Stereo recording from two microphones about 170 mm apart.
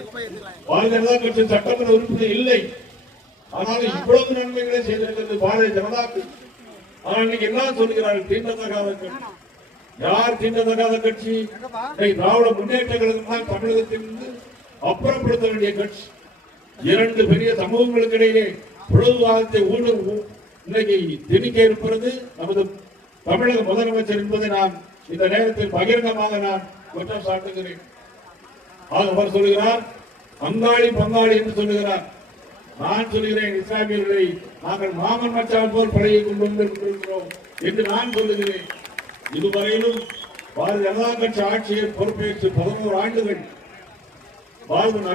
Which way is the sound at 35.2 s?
55° right (ahead or behind).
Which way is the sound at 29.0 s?
55° right (ahead or behind).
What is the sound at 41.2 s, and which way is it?
A man's voice, 55° right (ahead or behind).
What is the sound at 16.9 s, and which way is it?
A man's voice, 55° right (ahead or behind).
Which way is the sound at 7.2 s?
55° right (ahead or behind).